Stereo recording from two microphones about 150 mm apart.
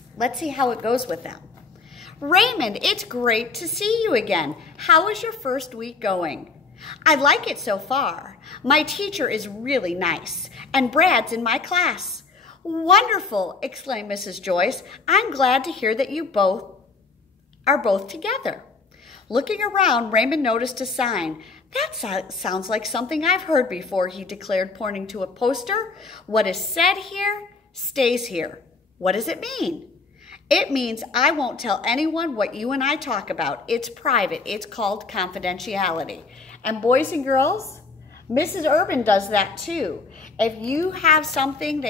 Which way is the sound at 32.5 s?
Centre (ahead or behind).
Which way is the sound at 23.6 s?
5° right (ahead or behind).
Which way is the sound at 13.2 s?
Centre (ahead or behind).